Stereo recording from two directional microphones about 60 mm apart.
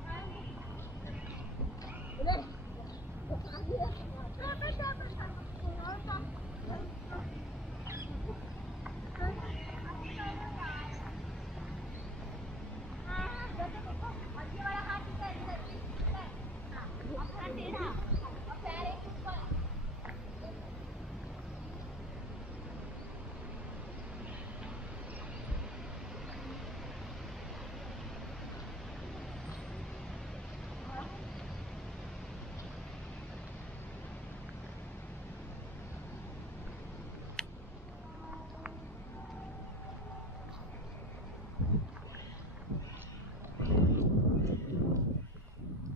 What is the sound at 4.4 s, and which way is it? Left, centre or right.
Vehicle, left.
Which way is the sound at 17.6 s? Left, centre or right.
Centre.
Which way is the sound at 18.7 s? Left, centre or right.
Right.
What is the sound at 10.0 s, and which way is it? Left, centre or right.
Vehicle, centre.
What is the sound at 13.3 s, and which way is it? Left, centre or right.
Vehicle, centre.